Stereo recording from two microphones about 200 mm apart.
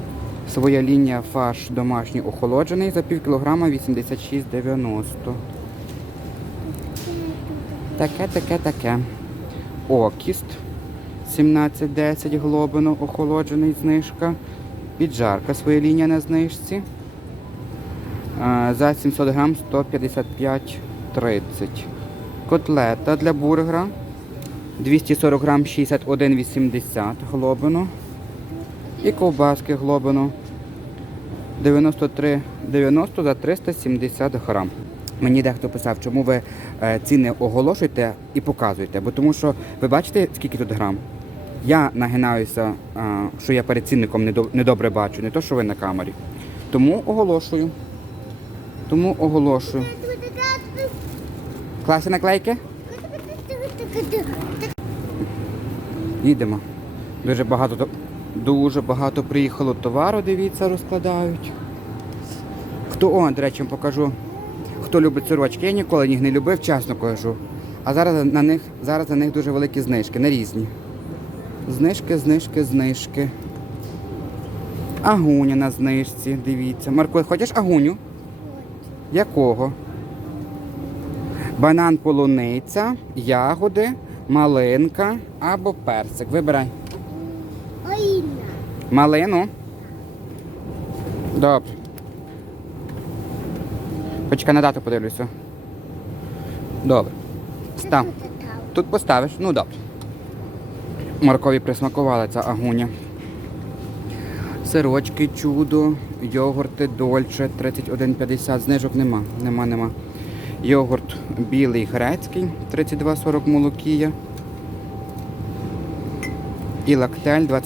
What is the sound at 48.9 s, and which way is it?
Speech, 5° right (ahead or behind).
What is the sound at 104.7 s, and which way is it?
Speech, centre (ahead or behind).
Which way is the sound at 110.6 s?
Centre (ahead or behind).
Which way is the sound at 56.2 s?
15° right (ahead or behind).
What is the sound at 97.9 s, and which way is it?
Speech, 5° right (ahead or behind).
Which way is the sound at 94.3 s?
10° right (ahead or behind).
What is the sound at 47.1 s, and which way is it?
A man's voice, 15° right (ahead or behind).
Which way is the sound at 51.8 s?
15° right (ahead or behind).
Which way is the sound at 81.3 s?
10° right (ahead or behind).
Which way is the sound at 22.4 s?
5° right (ahead or behind).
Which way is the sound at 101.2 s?
5° right (ahead or behind).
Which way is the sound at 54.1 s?
5° right (ahead or behind).